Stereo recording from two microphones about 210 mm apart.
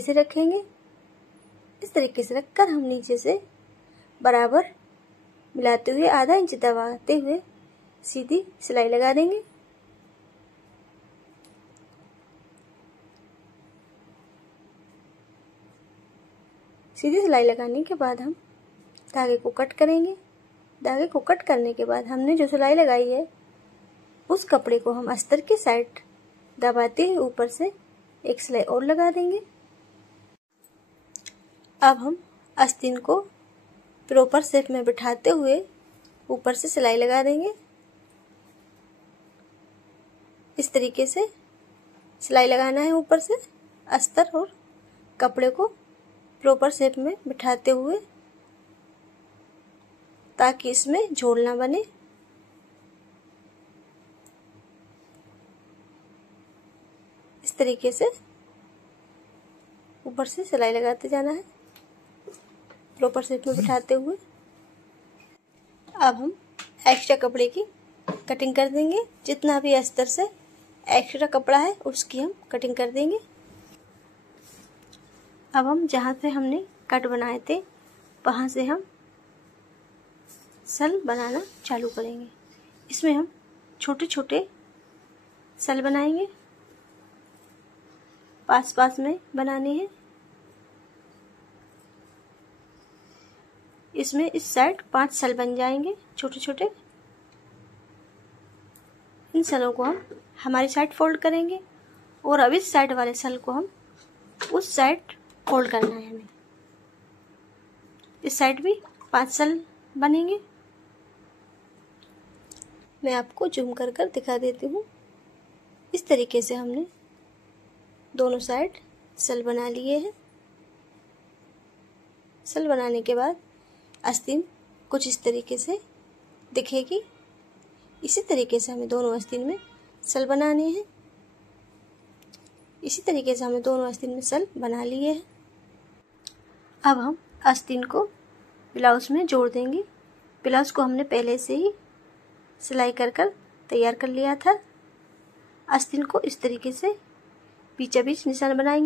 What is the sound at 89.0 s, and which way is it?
A woman's voice, centre (ahead or behind).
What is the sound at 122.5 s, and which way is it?
A woman's voice, centre (ahead or behind).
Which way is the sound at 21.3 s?
10° left (ahead or behind).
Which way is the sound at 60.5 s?
10° left (ahead or behind).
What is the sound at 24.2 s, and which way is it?
A woman's voice, 10° left (ahead or behind).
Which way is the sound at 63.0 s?
10° left (ahead or behind).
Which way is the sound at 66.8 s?
5° left (ahead or behind).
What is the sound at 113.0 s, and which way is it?
A woman's voice, centre (ahead or behind).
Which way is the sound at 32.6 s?
Centre (ahead or behind).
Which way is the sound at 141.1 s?
30° left (ahead or behind).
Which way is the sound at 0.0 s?
10° left (ahead or behind).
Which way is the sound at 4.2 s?
10° left (ahead or behind).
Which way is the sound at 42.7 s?
10° left (ahead or behind).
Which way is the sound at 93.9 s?
Centre (ahead or behind).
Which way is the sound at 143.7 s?
30° left (ahead or behind).